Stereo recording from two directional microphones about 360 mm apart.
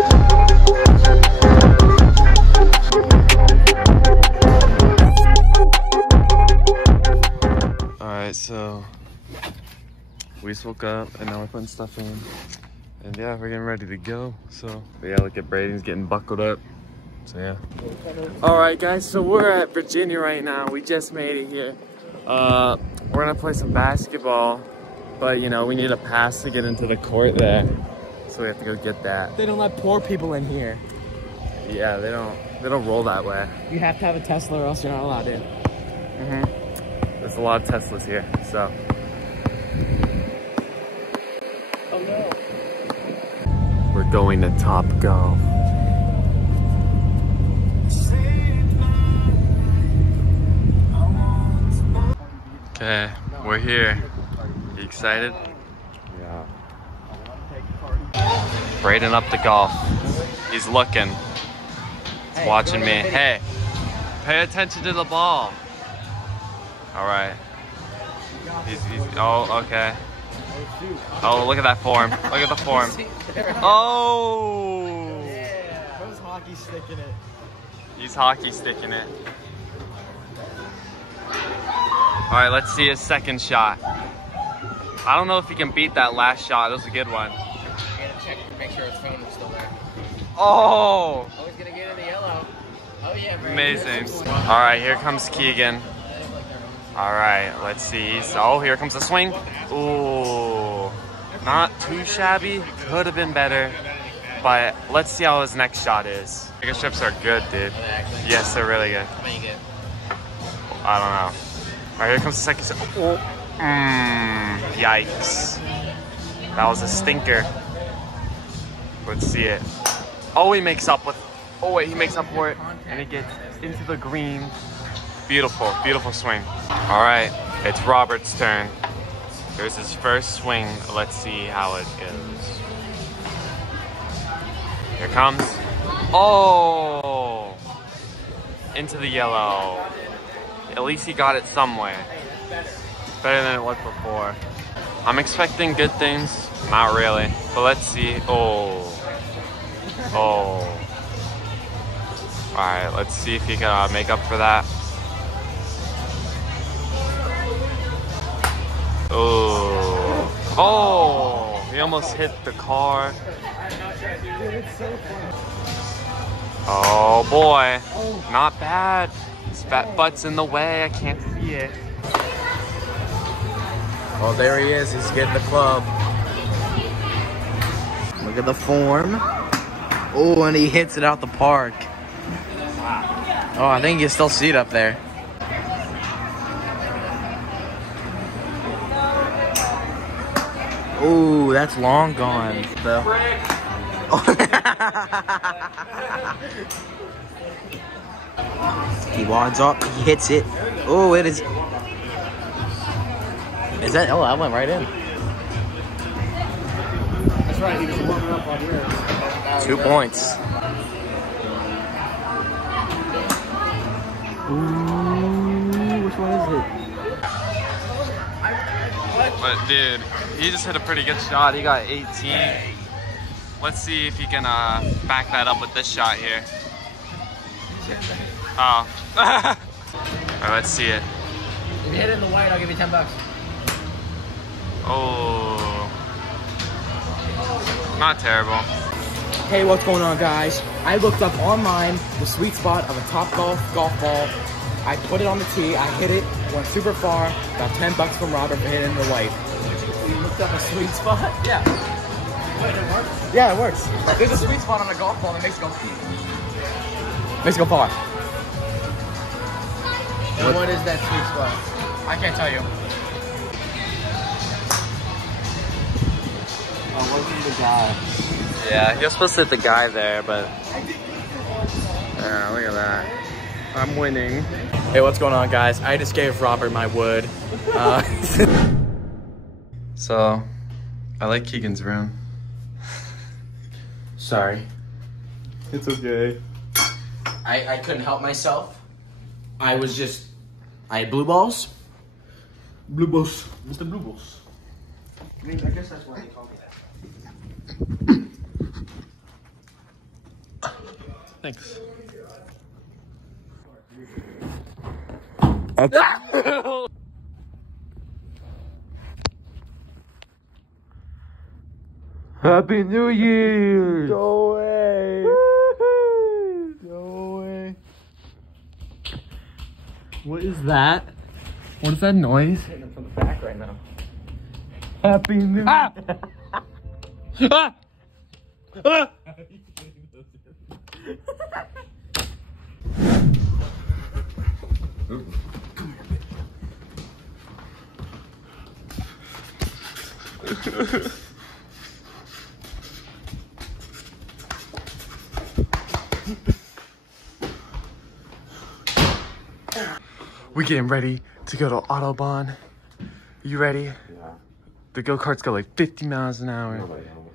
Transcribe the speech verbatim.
Alright, so we just woke up and now we're putting stuff in. And yeah, we're getting ready to go. So yeah, look at Braden's getting buckled up. So yeah. Alright guys, so we're at Virginia right now. We just made it here. Uh, we're gonna play some basketball, but you know, we need a pass to get into the court there. So we have to go get that. They don't let poor people in here. Yeah, they don't they don't roll that way. You have to have a Tesla or else you're not allowed in. Mm-hmm. There's a lot of Teslas here, so. Oh no. We're going to Top Golf. Okay, we're here. You excited? Yeah. Braden up to golf. He's looking. He's watching me. Hey, pay attention to the ball. All right. He's, he's, oh, okay. Oh, look at that form. Look at the form. Oh! Yeah, bro's hockey sticking it. He's hockey sticking it. All right, let's see his second shot. I don't know if he can beat that last shot. That was a good one. You gotta check to make sure his phone is still there. Oh! Oh, he's gonna get in the yellow. Oh yeah, man. Amazing. All right, here comes Keegan. All right, let's see. So here comes the swing. Ooh, not too shabby. Could have been better, but let's see how his next shot is. Mega strips are good, dude. Yes, they're really good. How many you get? I don't know. All right, here comes the second shot. Oh, mm, yikes. That was a stinker. Let's see it. Oh, he makes up with. Oh wait, he makes up for it, and he gets into the green. Beautiful, beautiful swing. All right, it's Robert's turn. Here's his first swing. Let's see how it goes. Here comes. Oh! Into the yellow. At least he got it somewhere. Better than it looked before. I'm expecting good things. Not really, but let's see. Oh. Oh. All right, let's see if he can uh, make up for that. Oh, oh, he almost hit the car. Oh boy, not bad. His fat butt's in the way, I can't see it. Oh, there he is, he's getting the club. Look at the form. Oh, and he hits it out the park. Oh, I think you can still see it up there. Ooh, that's long gone, though. He wads up. He hits it. Oh, it is. Is that? Oh, I went right in. That's right. He was warming up on here. Two points. Ooh, which one is it? But dude, he just hit a pretty good shot. He got eighteen. Let's see if he can uh, back that up with this shot here. Oh. Alright, let's see it. If you hit it in the white, I'll give you ten bucks. Oh. Not terrible. Hey, what's going on, guys? I looked up online the sweet spot of a Topgolf golf ball. I put it on the tee, I hit it, went super far, got ten bucks from Robert for hitting the white. You looked up a sweet spot? Yeah. Wait, it works? Yeah, it works. There's a sweet spot on a golf ball that makes it go makes it go far. And what, what is that sweet spot? I can't tell you. Oh, wasn't the guy? Yeah, you're supposed to hit the guy there, but yeah, look at that. I'm winning. Hey, what's going on, guys? I just gave Robert my wood. Uh, so, I like Keegan's room. Sorry. It's okay. I, I couldn't help myself. I was just, I had blue balls. Blue balls. Mister Blue Balls. I mean, I guess that's why they call me that. Thanks. Happy New Year! No way! No way! What is that? What is that noise? I'm hitting him from the back right now. Happy New Year! Ah! Ah! Ah! We getting ready to go to Autobahn. You ready? Yeah. The go-karts go like fifty miles an hour.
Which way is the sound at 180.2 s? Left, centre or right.
Centre.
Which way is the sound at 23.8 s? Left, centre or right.
Centre.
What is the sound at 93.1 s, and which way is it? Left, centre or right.
A man's voice, left.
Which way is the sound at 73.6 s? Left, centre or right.
Centre.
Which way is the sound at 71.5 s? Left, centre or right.
Centre.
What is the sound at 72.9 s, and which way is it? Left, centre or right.
Speech, left.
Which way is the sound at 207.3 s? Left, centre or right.
Centre.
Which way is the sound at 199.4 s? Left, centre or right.
Centre.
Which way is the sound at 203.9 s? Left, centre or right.
Centre.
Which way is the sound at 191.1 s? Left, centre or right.
Centre.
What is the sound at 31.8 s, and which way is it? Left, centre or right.
Speech, centre.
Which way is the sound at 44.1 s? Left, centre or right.
Centre.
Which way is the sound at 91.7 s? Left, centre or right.
Left.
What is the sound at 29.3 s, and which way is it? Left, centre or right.
Speech, centre.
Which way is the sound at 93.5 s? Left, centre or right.
Centre.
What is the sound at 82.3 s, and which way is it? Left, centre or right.
Speech, centre.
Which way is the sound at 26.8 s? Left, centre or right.
Right.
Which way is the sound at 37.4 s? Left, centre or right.
Centre.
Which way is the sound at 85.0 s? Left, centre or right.
Centre.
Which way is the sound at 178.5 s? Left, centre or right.
Centre.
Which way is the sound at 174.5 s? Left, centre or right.
Centre.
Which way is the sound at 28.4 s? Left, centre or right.
Centre.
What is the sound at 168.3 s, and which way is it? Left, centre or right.
Speech, centre.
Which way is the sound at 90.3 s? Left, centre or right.
Centre.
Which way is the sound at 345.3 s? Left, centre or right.
Centre.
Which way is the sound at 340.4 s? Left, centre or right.
Centre.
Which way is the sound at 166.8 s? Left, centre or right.
Centre.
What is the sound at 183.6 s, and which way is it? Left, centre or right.
Speech, centre.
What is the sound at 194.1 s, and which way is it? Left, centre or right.
Speech, centre.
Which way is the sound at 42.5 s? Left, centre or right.
Right.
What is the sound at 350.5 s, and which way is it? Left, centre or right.
Speech, centre.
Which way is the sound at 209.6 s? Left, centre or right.
Centre.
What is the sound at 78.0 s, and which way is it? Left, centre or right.
Speech, centre.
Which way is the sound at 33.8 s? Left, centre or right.
Left.